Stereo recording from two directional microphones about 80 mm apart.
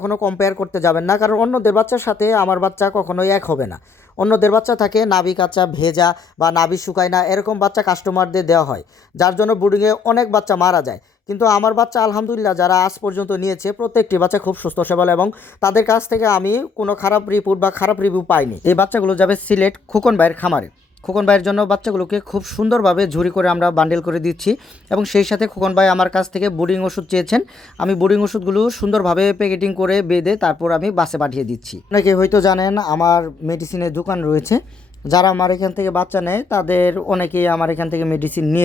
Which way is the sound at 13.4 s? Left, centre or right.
Left.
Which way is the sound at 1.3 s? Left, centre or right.
Centre.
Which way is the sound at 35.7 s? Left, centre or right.
Left.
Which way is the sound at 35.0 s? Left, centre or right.
Left.